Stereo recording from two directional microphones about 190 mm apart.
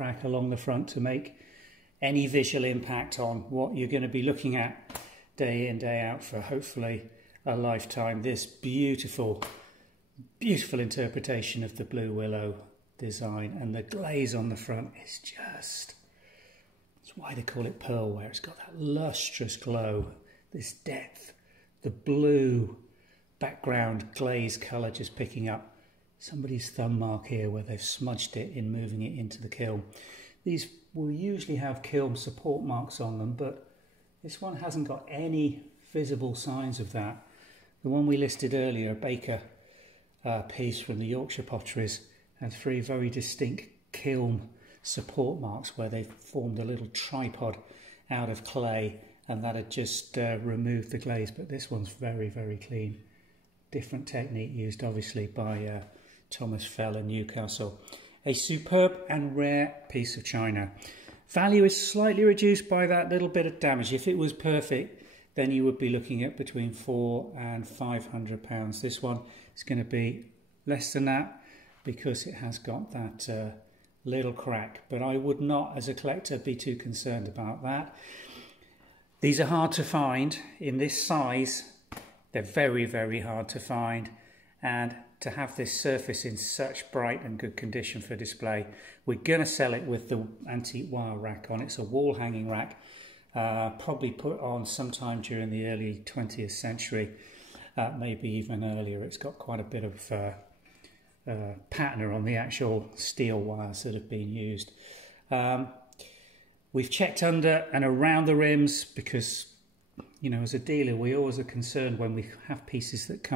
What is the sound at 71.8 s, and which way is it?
Speech, 40° right (ahead or behind).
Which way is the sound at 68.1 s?
35° right (ahead or behind).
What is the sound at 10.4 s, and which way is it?
Speech, 45° right (ahead or behind).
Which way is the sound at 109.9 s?
55° right (ahead or behind).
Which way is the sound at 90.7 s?
50° right (ahead or behind).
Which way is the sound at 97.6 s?
35° right (ahead or behind).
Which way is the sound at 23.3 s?
45° right (ahead or behind).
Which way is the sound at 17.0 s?
40° right (ahead or behind).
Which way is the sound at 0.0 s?
40° right (ahead or behind).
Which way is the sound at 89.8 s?
30° right (ahead or behind).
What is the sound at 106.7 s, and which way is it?
Speech, 35° right (ahead or behind).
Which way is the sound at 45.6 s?
35° right (ahead or behind).